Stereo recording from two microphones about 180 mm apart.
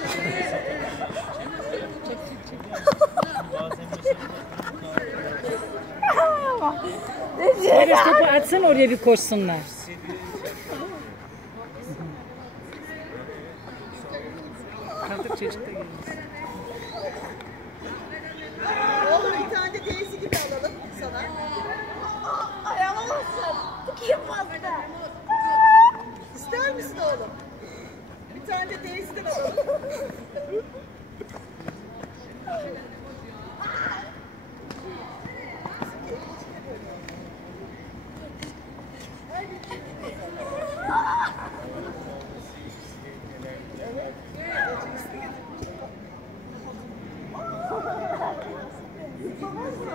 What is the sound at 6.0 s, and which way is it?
Dog, centre (ahead or behind).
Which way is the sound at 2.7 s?
5° right (ahead or behind).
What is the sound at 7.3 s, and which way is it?
Chatter, 15° right (ahead or behind).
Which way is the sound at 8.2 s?
65° right (ahead or behind).